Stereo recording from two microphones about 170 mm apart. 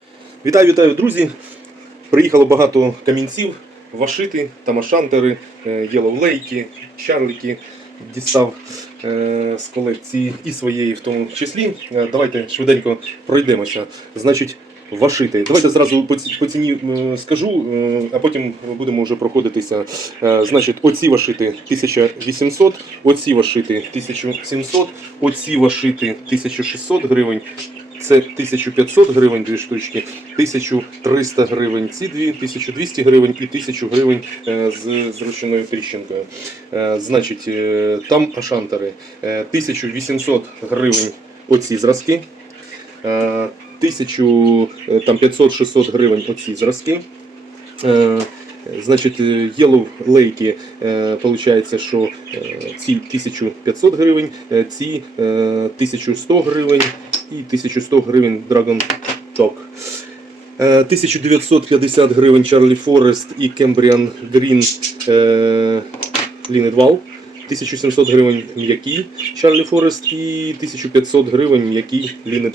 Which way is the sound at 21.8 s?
15° right (ahead or behind).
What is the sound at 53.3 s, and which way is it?
Speech, 20° right (ahead or behind).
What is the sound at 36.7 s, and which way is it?
Speech, 20° right (ahead or behind).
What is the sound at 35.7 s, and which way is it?
Speech, 25° right (ahead or behind).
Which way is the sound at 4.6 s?
55° right (ahead or behind).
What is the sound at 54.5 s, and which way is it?
Speech, 20° right (ahead or behind).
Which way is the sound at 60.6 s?
25° right (ahead or behind).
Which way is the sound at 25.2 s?
5° right (ahead or behind).